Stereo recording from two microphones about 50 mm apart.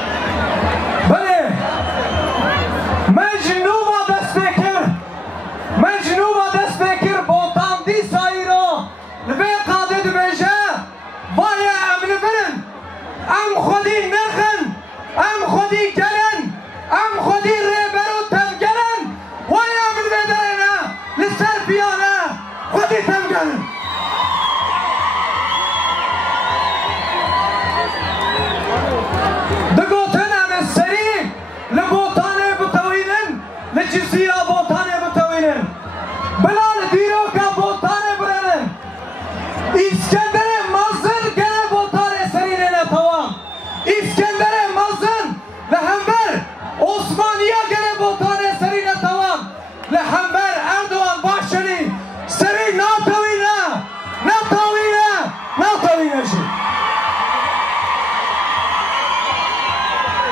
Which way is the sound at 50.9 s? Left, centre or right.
Centre.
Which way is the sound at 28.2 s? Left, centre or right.
Right.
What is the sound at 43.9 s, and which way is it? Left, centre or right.
Music, centre.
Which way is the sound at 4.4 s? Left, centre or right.
Centre.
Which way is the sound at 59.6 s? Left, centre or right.
Right.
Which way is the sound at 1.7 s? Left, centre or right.
Right.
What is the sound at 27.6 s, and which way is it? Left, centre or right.
Music, right.